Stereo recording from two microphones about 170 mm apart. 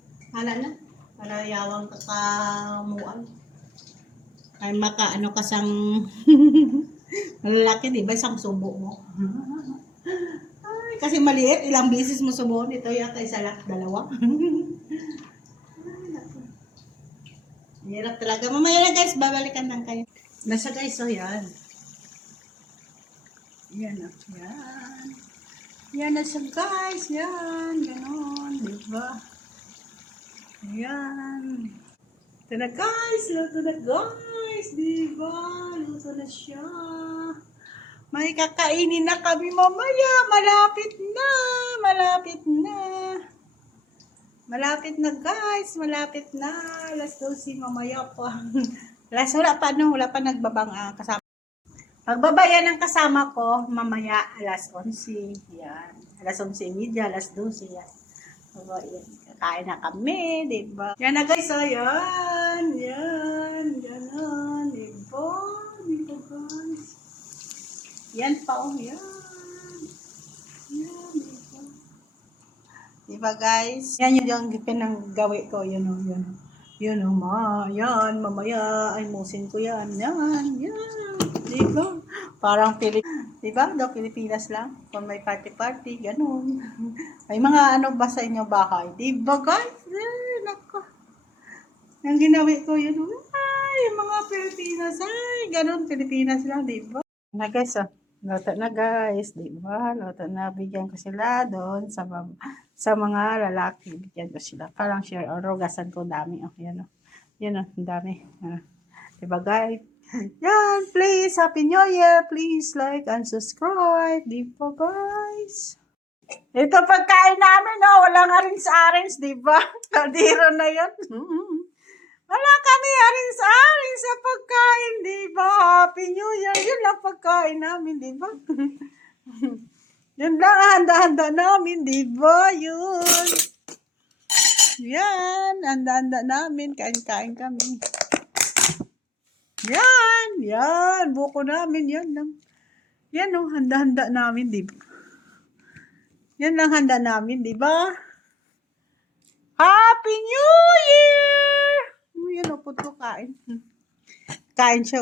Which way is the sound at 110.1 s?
5° left (ahead or behind).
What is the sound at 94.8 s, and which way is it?
Speech, centre (ahead or behind).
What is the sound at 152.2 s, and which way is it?
Speech, 5° right (ahead or behind).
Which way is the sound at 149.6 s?
10° right (ahead or behind).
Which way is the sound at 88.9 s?
15° right (ahead or behind).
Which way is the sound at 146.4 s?
Centre (ahead or behind).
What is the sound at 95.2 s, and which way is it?
Speech, 15° right (ahead or behind).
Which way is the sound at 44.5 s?
Centre (ahead or behind).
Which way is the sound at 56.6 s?
5° right (ahead or behind).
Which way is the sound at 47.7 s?
30° left (ahead or behind).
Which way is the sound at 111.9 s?
15° right (ahead or behind).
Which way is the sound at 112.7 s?
Centre (ahead or behind).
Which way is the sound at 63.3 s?
25° left (ahead or behind).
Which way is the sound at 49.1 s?
5° left (ahead or behind).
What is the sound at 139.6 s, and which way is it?
Speech, 5° left (ahead or behind).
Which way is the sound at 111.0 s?
10° right (ahead or behind).